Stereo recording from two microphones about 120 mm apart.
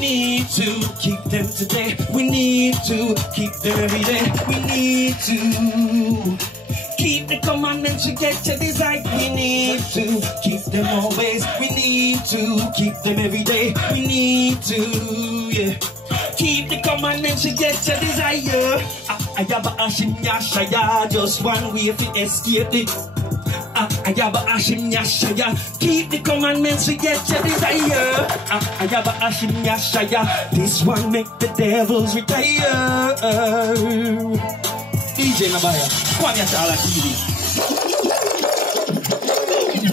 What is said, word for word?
need to keep them today. We need to keep them every day. We need to keep the commandments to get to desire. We need to keep them always. We need to keep them every day. We need to, yeah. Keep the commandments to get to desire. I have a ashim yashaya, just one way to escape it. I have a ashim yashaya. Keep the commandments to get to desire. I have a ashim yashaya. This one make the devils retire. D J Nabaya, come on, yes, I like T V.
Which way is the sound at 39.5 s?
90° left.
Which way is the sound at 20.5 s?
15° right (ahead or behind).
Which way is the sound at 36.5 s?
10° left (ahead or behind).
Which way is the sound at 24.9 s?
20° right (ahead or behind).